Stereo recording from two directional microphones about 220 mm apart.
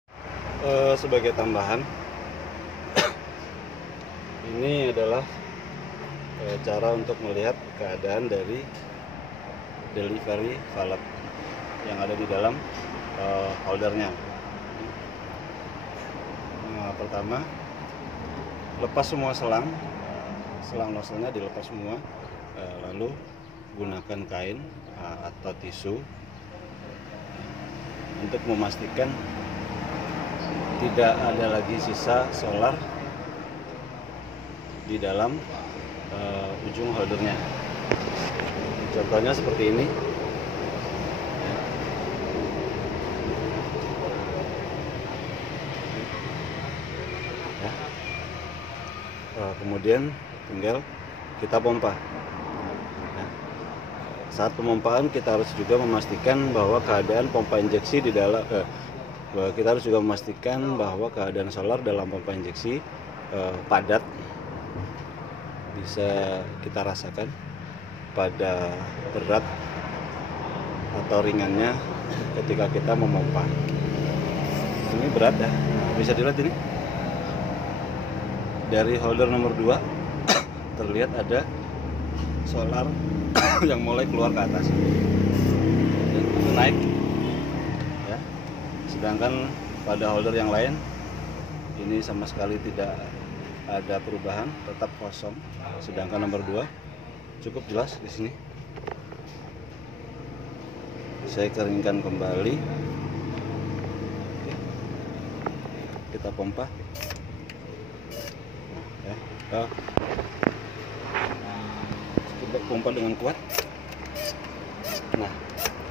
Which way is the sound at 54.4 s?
15° left (ahead or behind).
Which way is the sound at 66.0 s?
15° left (ahead or behind).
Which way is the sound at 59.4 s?
10° left (ahead or behind).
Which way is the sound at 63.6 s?
15° left (ahead or behind).